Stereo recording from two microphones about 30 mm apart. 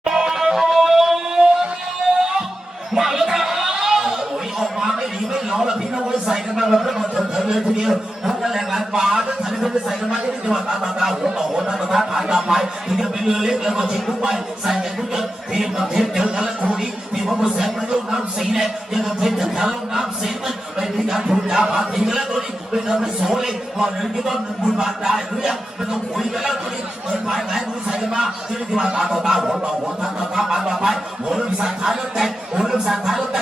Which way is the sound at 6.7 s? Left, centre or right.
Centre.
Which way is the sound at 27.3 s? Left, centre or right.
Centre.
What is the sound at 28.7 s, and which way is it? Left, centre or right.
Music, centre.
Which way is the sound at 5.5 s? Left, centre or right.
Right.